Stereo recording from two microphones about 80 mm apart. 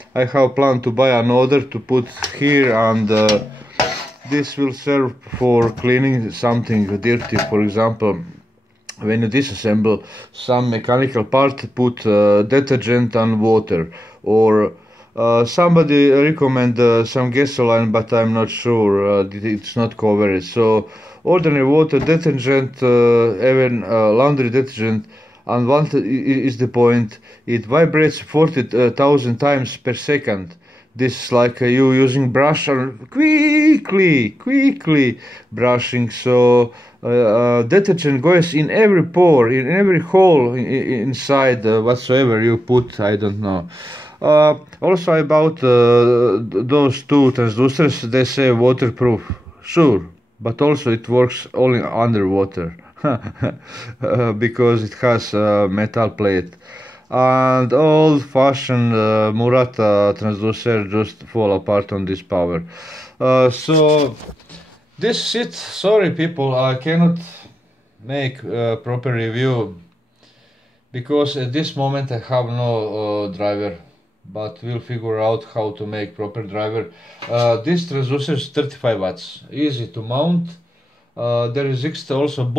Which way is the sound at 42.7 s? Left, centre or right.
Right.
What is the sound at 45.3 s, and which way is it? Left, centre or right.
Mantra, right.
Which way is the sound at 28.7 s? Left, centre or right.
Right.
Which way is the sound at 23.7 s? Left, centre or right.
Centre.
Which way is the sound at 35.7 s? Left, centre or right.
Centre.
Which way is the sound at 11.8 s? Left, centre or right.
Right.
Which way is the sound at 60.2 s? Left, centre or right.
Right.